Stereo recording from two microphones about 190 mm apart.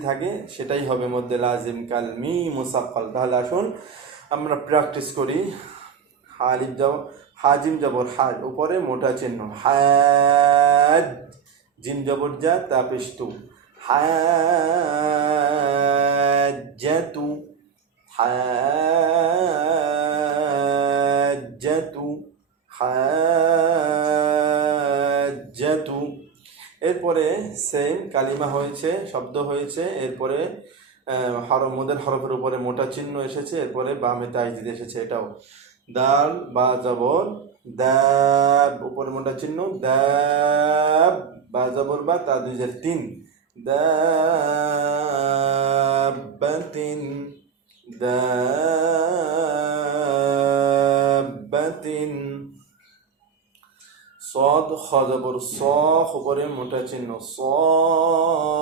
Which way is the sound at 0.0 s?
30° right (ahead or behind).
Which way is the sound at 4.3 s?
30° right (ahead or behind).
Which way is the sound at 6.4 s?
25° right (ahead or behind).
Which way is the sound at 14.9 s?
25° right (ahead or behind).